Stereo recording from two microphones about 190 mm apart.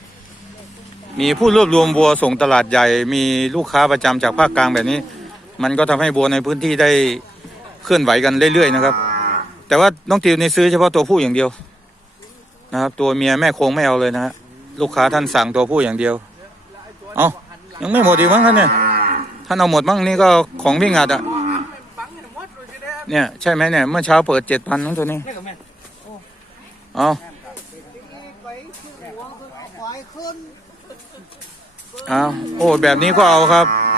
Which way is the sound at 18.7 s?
55° right (ahead or behind).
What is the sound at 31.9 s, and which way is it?
Speech, centre (ahead or behind).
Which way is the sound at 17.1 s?
10° right (ahead or behind).